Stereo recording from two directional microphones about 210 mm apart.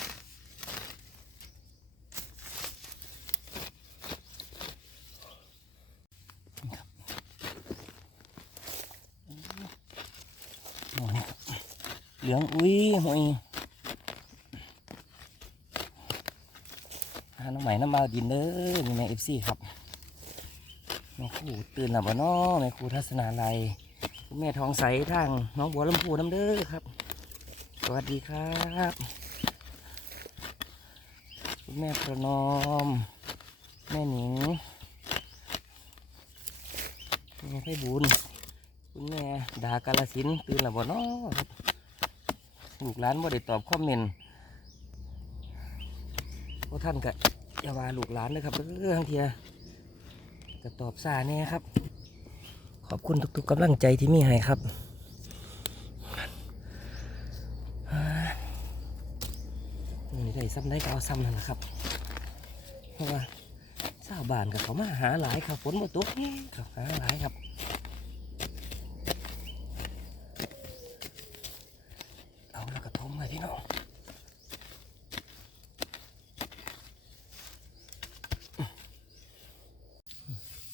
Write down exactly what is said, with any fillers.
เหลืองอุ้ยหอยหาน้องใหม่น้ำมาดินเด้อมีแม่เอฟซีครับแม่ครูตื่นหลับบ่น้อแม่ครูทัศนาลัยคุณแม่ทองใสทางน้องบัวลำพูน้ำเด้อครับสวัสดีครับคุณแม่ประนอมแม่หนิงแม่ไพบุญคุณแม่ดากาลสินตื่นหลับบ่น้อครับลูกหลานบ่ได้ตอบคอมเมนต์พวกท่านก็อย่าว่าลูกหลานเลยครับเรื่องเทียก็ตอบซาเนี่ยครับขอบคุณทุกๆกำลังใจที่มีให้ครับนี่ได้ซ้ำได้ก็เอาซ้ำนั่นแหละครับเพราะว่าชาวบ้านกับเขามาหาหลายครับฝนบ่ตกนี่ครับหาหลายครับเอาแล้วก็ทมเลยพี่น้อง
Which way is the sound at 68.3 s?
35° left (ahead or behind).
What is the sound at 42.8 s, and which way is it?
Speech, 15° left (ahead or behind).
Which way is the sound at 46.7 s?
25° left (ahead or behind).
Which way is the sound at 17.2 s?
20° left (ahead or behind).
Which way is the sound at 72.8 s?
20° left (ahead or behind).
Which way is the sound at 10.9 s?
25° left (ahead or behind).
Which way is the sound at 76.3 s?
30° left (ahead or behind).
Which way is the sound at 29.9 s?
45° right (ahead or behind).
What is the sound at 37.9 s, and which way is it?
Speech, 25° left (ahead or behind).